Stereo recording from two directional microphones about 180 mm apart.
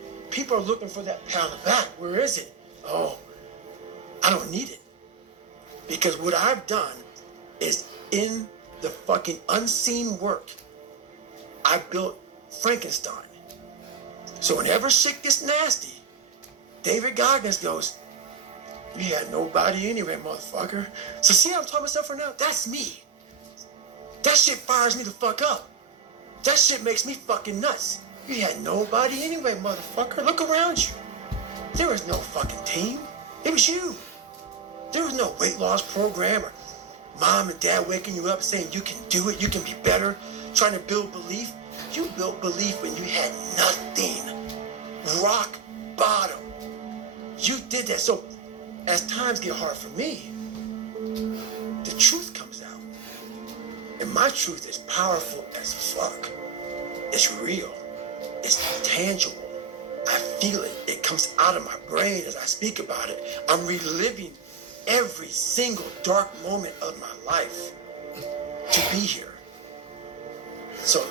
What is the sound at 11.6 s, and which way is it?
Speech, 40° right (ahead or behind).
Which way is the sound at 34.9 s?
40° right (ahead or behind).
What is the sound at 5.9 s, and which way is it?
Speech, 40° right (ahead or behind).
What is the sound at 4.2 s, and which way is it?
Speech, 40° right (ahead or behind).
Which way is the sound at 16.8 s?
40° right (ahead or behind).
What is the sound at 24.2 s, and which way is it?
A man's voice, 40° right (ahead or behind).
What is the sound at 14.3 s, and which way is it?
Speech, 40° right (ahead or behind).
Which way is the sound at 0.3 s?
40° right (ahead or behind).